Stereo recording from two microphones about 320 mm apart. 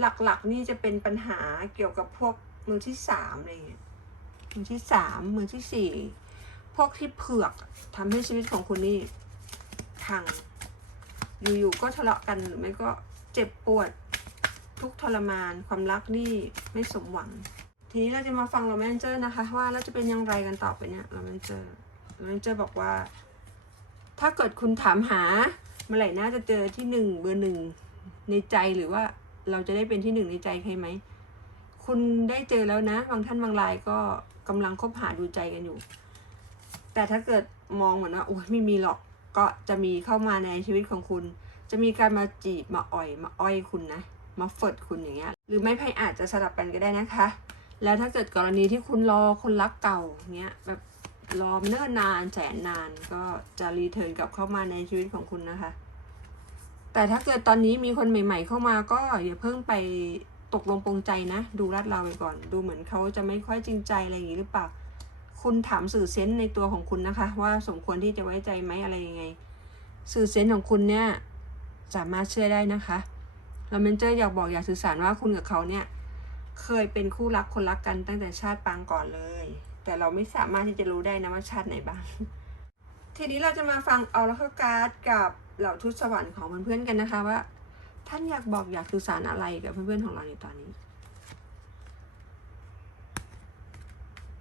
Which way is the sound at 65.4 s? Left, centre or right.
Right.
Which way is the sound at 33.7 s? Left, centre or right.
Right.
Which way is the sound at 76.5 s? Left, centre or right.
Centre.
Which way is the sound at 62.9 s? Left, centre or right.
Right.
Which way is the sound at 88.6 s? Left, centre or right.
Centre.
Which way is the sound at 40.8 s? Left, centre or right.
Right.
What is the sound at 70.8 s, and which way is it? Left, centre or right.
A woman's voice, centre.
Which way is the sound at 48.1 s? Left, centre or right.
Centre.